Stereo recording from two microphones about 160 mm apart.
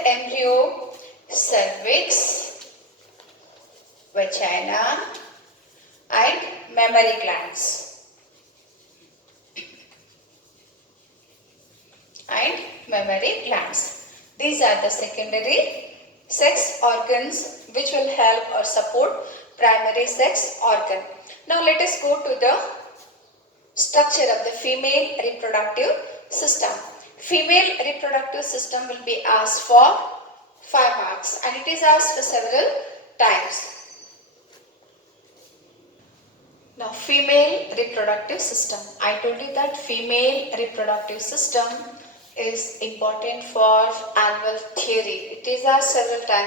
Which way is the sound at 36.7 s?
55° left (ahead or behind).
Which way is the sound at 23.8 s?
55° left (ahead or behind).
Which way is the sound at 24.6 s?
55° left (ahead or behind).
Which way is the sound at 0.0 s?
55° left (ahead or behind).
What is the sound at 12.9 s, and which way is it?
A woman's voice, 55° left (ahead or behind).